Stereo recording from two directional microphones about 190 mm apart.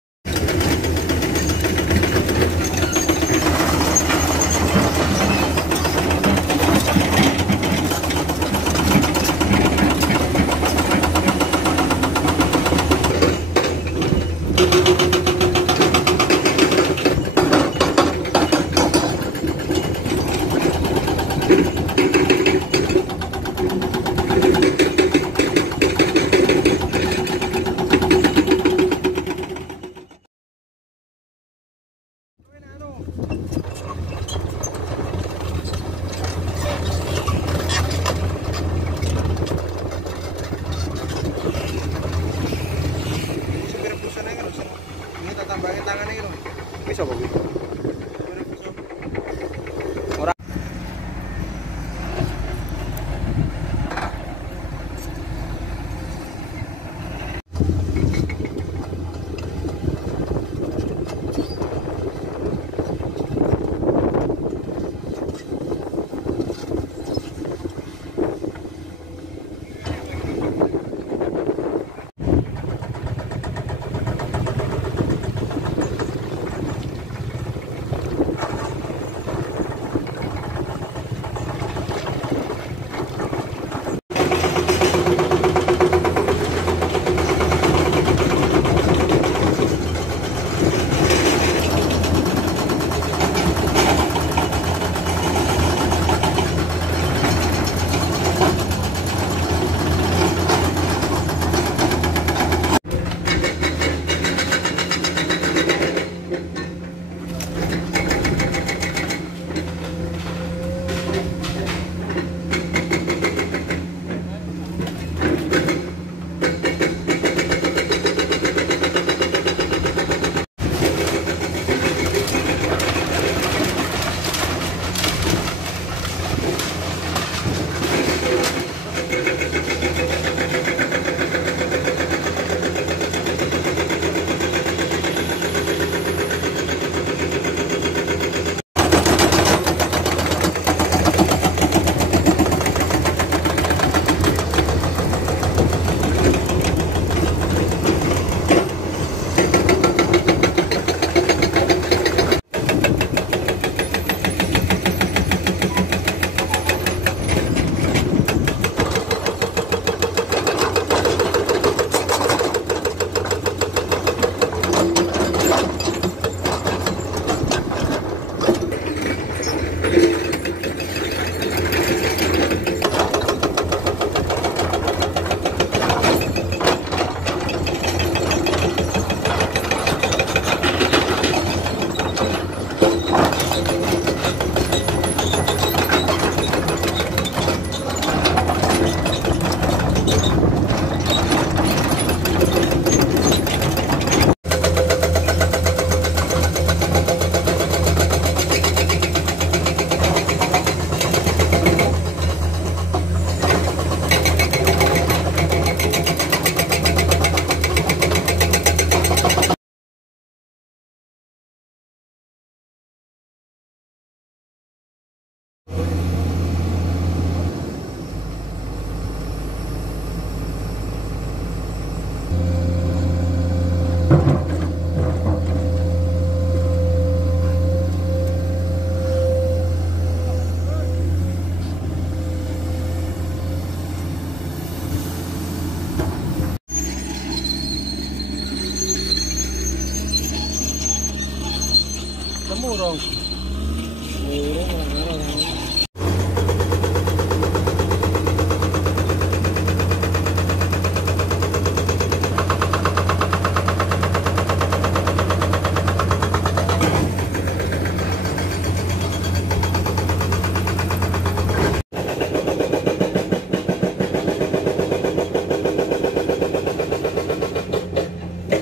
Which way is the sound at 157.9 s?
40° right (ahead or behind).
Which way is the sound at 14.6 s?
35° right (ahead or behind).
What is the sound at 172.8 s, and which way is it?
Sewing machine, 20° right (ahead or behind).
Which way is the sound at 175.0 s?
35° right (ahead or behind).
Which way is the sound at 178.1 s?
35° right (ahead or behind).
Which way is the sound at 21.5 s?
50° right (ahead or behind).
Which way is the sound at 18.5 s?
15° right (ahead or behind).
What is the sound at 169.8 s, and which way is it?
Ratchet, 60° left (ahead or behind).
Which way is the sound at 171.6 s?
55° left (ahead or behind).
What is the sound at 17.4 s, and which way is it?
Ratchet, 5° left (ahead or behind).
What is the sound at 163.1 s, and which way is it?
Sewing machine, 25° right (ahead or behind).